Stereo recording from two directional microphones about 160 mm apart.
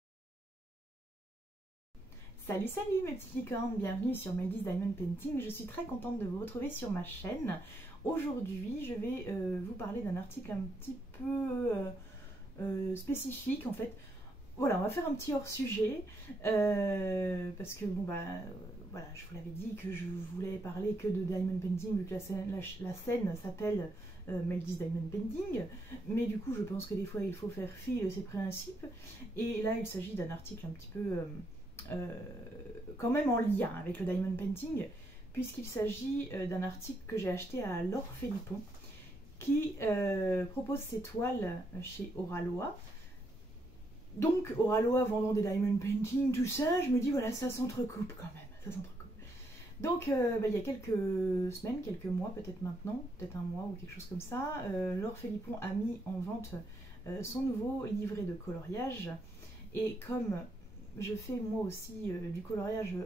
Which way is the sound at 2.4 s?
15° left (ahead or behind).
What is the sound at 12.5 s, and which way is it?
Speech, 15° left (ahead or behind).